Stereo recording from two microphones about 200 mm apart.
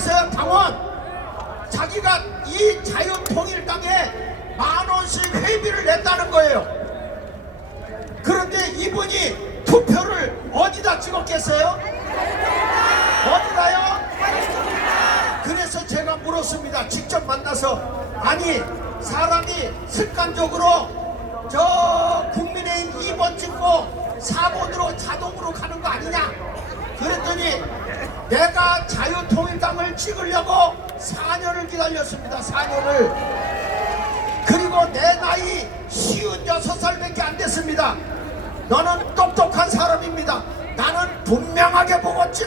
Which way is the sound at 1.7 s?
15° right (ahead or behind).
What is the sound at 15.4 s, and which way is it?
A man's voice, 15° right (ahead or behind).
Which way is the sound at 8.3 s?
15° right (ahead or behind).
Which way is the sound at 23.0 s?
15° right (ahead or behind).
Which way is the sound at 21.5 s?
15° right (ahead or behind).